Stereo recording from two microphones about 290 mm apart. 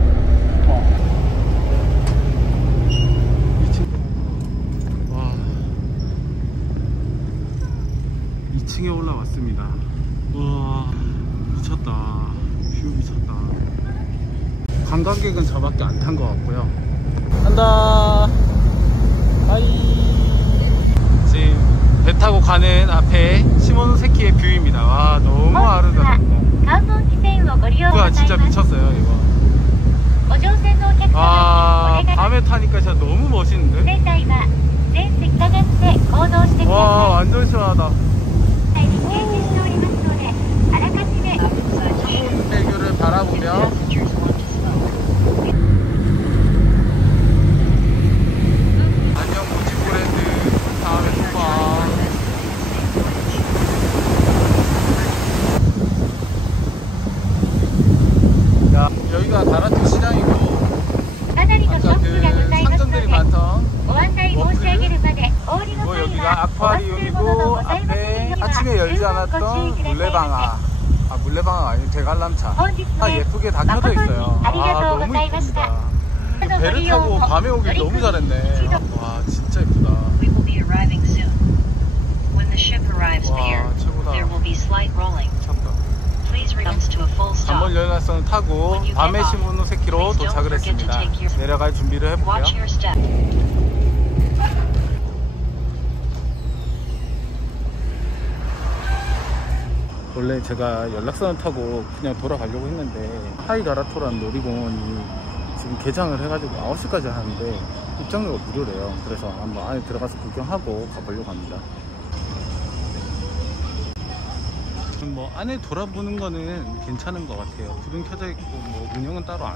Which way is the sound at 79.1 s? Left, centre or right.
Centre.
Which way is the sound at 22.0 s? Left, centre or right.
Centre.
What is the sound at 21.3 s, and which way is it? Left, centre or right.
Vehicle, centre.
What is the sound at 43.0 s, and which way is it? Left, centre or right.
Speech, centre.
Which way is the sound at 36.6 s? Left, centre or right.
Centre.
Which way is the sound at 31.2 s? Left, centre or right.
Centre.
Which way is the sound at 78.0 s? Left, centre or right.
Centre.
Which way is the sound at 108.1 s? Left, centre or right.
Centre.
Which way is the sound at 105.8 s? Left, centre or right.
Centre.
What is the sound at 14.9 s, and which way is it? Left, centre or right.
Speech, centre.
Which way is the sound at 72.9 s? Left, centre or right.
Centre.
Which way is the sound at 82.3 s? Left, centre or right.
Right.